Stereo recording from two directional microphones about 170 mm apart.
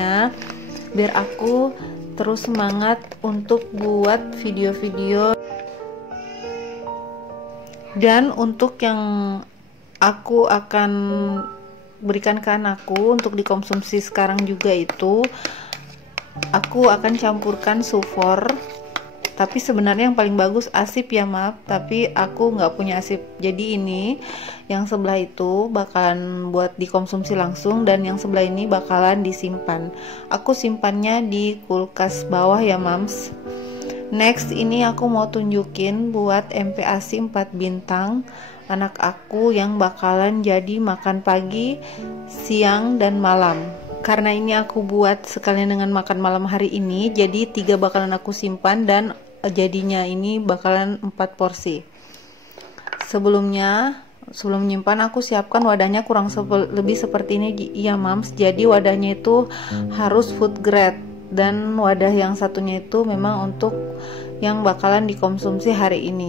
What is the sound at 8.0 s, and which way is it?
Speech, 45° left (ahead or behind).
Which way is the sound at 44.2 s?
40° left (ahead or behind).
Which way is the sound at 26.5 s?
35° left (ahead or behind).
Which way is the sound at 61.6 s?
15° left (ahead or behind).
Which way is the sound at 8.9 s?
25° left (ahead or behind).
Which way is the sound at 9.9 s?
45° left (ahead or behind).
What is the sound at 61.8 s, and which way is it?
Speech, 30° left (ahead or behind).